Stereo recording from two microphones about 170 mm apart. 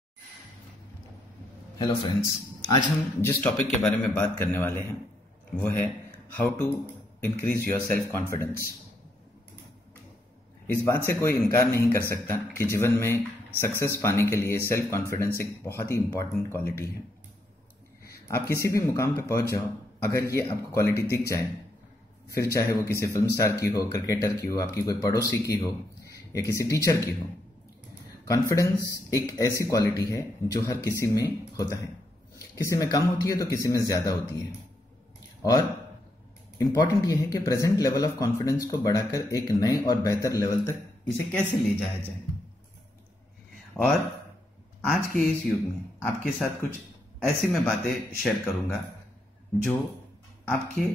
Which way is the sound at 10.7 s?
15° left (ahead or behind).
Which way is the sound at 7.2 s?
15° left (ahead or behind).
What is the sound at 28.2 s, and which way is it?
Speech, 20° left (ahead or behind).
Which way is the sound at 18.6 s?
15° left (ahead or behind).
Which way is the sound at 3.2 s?
10° left (ahead or behind).